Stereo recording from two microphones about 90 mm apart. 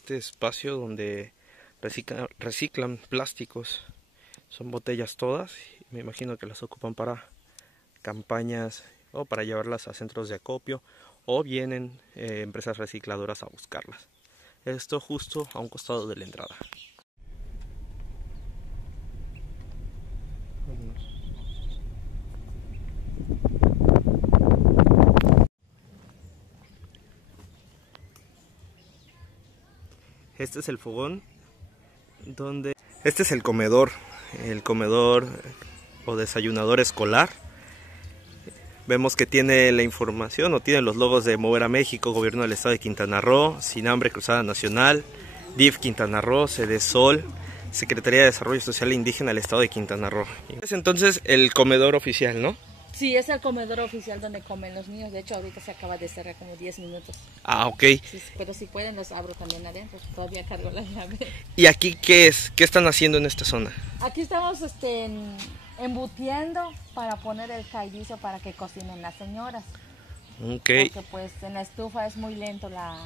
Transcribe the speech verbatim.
Este espacio donde reciclan, reciclan plásticos, son botellas todas, me imagino que las ocupan para campañas o para llevarlas a centros de acopio, o vienen eh, empresas recicladoras a buscarlas. Esto justo a un costado de la entrada. Este es el fogón donde... Este es el comedor, el comedor o desayunador escolar. Vemos que tiene la información o tiene los logos de Mover a México, Gobierno del Estado de Quintana Roo, Sin Hambre Cruzada Nacional, D I F Quintana Roo, Cedesol, Secretaría de Desarrollo Social e Indígena del Estado de Quintana Roo. Es entonces el comedor oficial, ¿no? Sí, es el comedor oficial donde comen los niños. De hecho, ahorita se acaba de cerrar como diez minutos. Ah, ok. Sí, pero si pueden los abro también adentro. Todavía cargo la llave. ¿Y aquí qué es? ¿Qué están haciendo en esta zona? Aquí estamos este, en, embutiendo para poner el cairizo para que cocinen las señoras. Ok. Porque pues en la estufa es muy lento la,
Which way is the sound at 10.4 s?
65° left (ahead or behind).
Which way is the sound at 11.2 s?
10° left (ahead or behind).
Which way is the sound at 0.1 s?
10° left (ahead or behind).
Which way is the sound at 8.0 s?
25° left (ahead or behind).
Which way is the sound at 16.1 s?
20° left (ahead or behind).